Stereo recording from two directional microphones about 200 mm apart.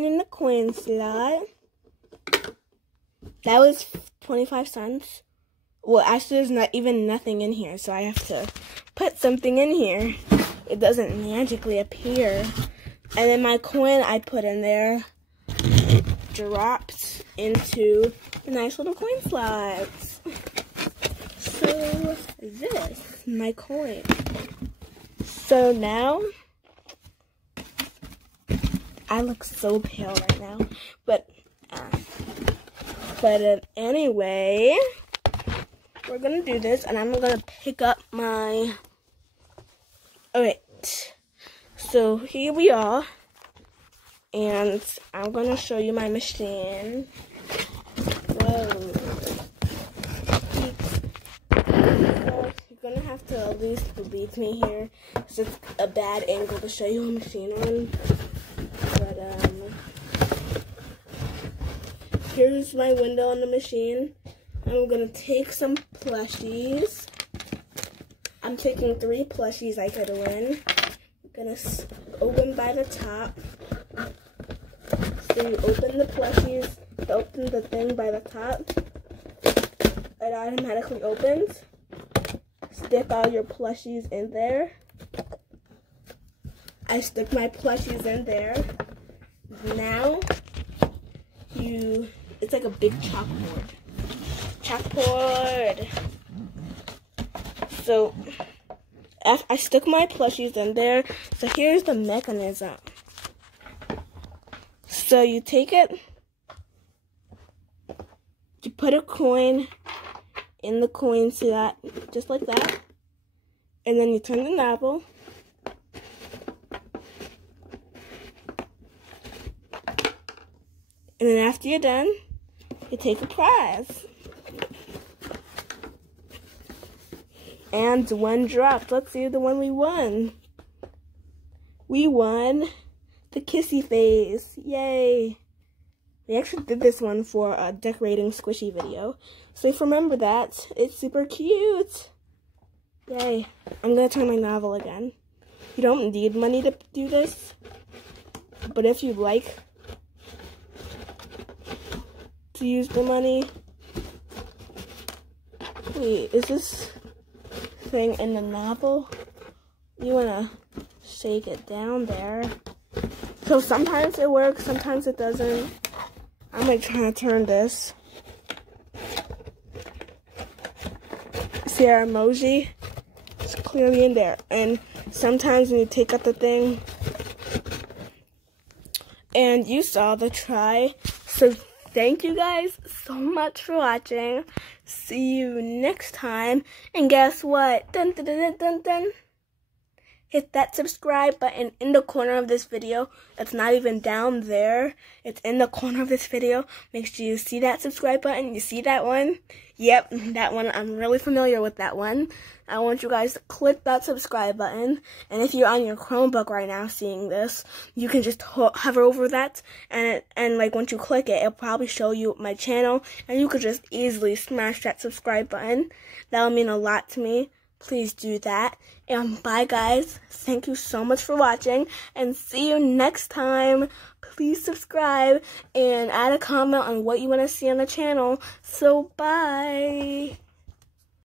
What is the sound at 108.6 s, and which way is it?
Speech, 30° right (ahead or behind).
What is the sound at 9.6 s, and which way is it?
Speech, 10° right (ahead or behind).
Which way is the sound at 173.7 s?
35° right (ahead or behind).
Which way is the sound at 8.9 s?
Centre (ahead or behind).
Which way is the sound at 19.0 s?
10° right (ahead or behind).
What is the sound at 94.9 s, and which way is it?
Speech, centre (ahead or behind).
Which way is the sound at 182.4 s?
5° right (ahead or behind).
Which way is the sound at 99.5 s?
40° right (ahead or behind).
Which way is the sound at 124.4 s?
30° left (ahead or behind).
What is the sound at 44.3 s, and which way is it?
Speech, centre (ahead or behind).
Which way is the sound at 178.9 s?
50° right (ahead or behind).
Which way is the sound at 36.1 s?
10° left (ahead or behind).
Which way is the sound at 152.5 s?
30° right (ahead or behind).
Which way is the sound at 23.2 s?
Centre (ahead or behind).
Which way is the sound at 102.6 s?
45° left (ahead or behind).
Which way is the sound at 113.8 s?
35° right (ahead or behind).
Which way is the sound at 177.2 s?
45° left (ahead or behind).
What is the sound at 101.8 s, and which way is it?
Speech, 25° left (ahead or behind).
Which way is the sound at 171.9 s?
30° right (ahead or behind).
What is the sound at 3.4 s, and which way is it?
Speech, 40° right (ahead or behind).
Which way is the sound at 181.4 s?
10° left (ahead or behind).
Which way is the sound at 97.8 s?
Centre (ahead or behind).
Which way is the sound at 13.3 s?
25° right (ahead or behind).